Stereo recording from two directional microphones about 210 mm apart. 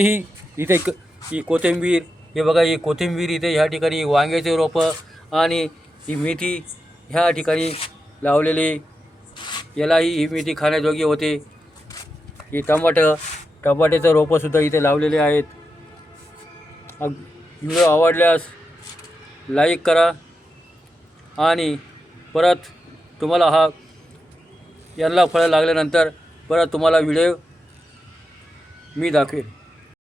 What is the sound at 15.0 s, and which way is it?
A man's voice, 5° left (ahead or behind).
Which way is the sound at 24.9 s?
Centre (ahead or behind).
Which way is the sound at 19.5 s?
5° left (ahead or behind).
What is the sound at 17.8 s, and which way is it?
Speech, 10° left (ahead or behind).